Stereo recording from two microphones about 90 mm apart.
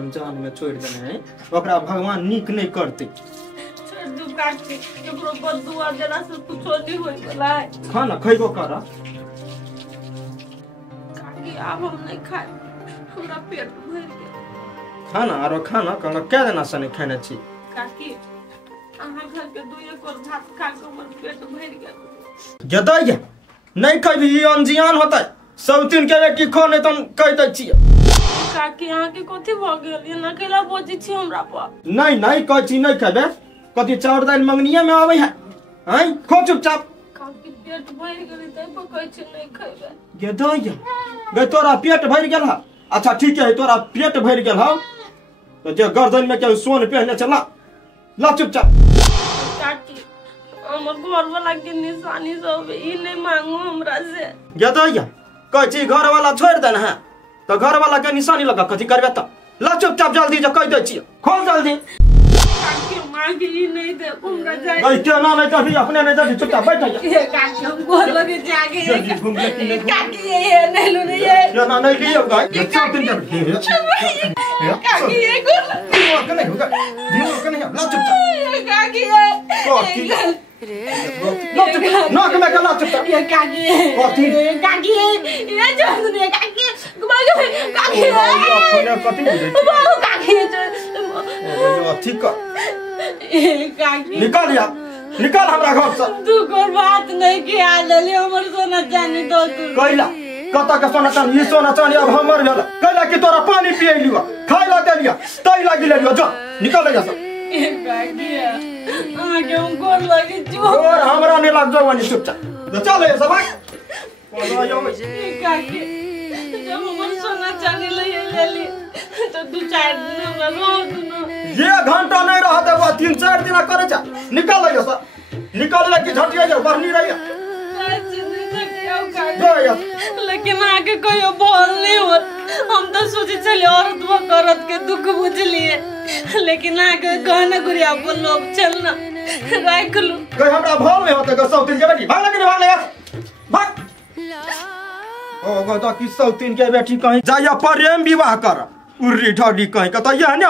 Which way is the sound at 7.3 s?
20° left (ahead or behind).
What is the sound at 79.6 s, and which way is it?
A man's voice, 15° left (ahead or behind).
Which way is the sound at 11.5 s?
5° left (ahead or behind).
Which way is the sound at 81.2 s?
10° left (ahead or behind).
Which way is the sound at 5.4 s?
20° left (ahead or behind).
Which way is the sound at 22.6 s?
5° left (ahead or behind).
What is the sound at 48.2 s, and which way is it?
Music, 5° right (ahead or behind).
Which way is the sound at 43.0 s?
Centre (ahead or behind).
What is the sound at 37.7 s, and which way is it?
Speech, 25° left (ahead or behind).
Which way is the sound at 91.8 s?
25° left (ahead or behind).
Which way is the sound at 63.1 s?
15° left (ahead or behind).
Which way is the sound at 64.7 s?
5° left (ahead or behind).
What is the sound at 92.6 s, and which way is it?
Whimper, centre (ahead or behind).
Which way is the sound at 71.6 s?
10° left (ahead or behind).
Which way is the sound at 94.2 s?
20° left (ahead or behind).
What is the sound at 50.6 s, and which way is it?
A woman's voice, 10° left (ahead or behind).